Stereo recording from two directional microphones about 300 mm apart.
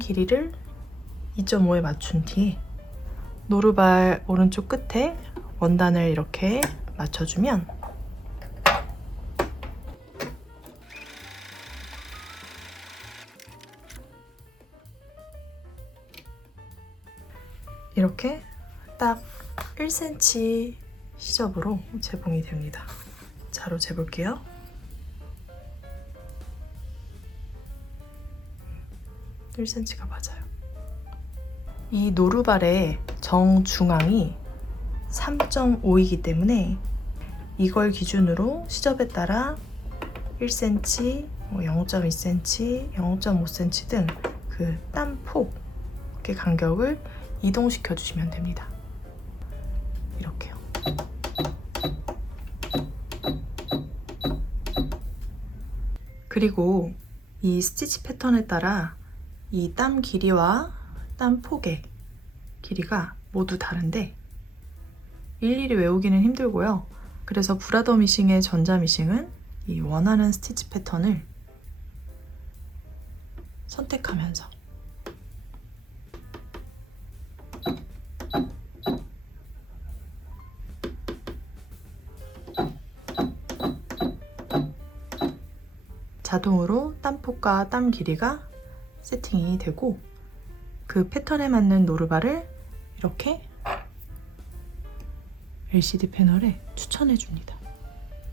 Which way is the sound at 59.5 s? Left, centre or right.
Centre.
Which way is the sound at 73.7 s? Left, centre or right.
Centre.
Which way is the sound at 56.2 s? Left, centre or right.
Centre.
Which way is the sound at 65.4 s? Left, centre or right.
Centre.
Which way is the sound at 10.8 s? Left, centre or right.
Centre.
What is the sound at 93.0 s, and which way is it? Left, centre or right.
A woman's voice, centre.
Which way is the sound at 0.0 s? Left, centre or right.
Centre.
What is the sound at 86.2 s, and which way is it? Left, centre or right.
A woman's voice, centre.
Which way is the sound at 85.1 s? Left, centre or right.
Centre.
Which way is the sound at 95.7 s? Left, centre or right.
Right.